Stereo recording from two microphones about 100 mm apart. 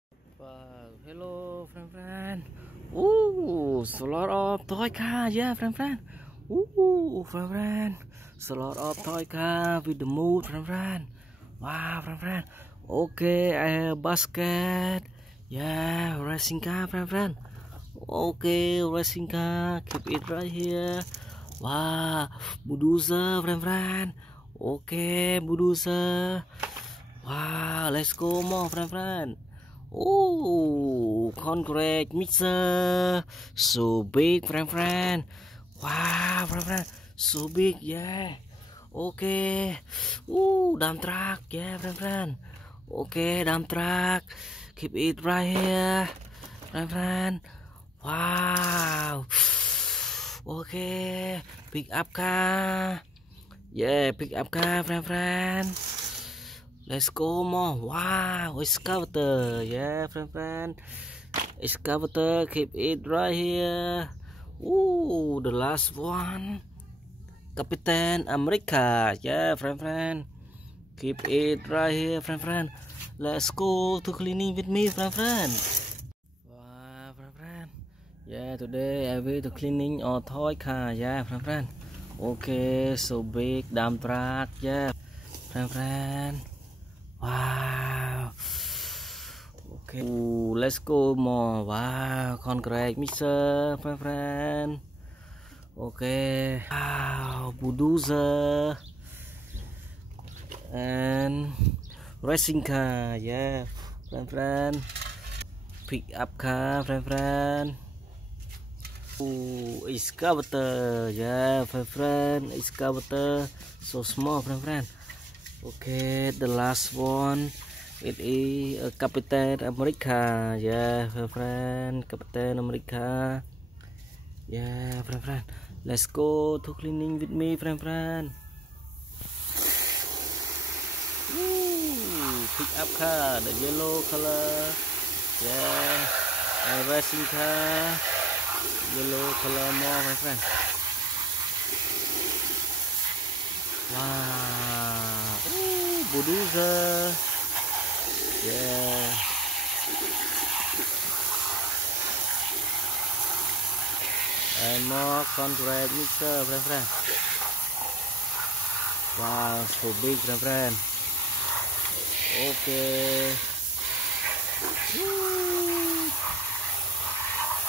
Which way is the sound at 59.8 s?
25° right (ahead or behind).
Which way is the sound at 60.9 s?
10° right (ahead or behind).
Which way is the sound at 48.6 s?
20° left (ahead or behind).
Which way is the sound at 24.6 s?
10° left (ahead or behind).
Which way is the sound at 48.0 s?
10° left (ahead or behind).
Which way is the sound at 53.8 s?
Centre (ahead or behind).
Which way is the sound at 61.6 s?
15° right (ahead or behind).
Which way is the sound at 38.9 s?
15° left (ahead or behind).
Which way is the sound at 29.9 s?
Centre (ahead or behind).